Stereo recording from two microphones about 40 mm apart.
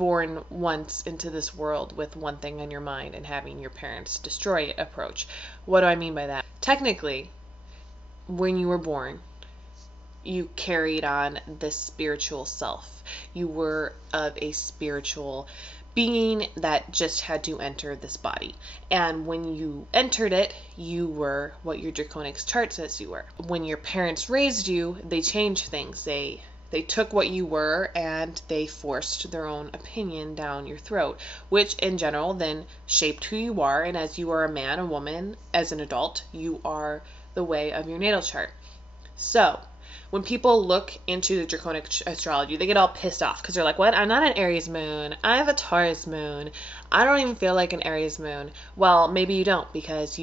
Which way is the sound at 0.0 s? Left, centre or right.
Right.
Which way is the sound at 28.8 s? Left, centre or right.
Centre.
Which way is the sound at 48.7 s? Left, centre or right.
Right.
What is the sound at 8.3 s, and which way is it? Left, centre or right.
Speech, right.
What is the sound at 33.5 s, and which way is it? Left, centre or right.
Speech, right.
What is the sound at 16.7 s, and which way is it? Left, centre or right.
Speech, right.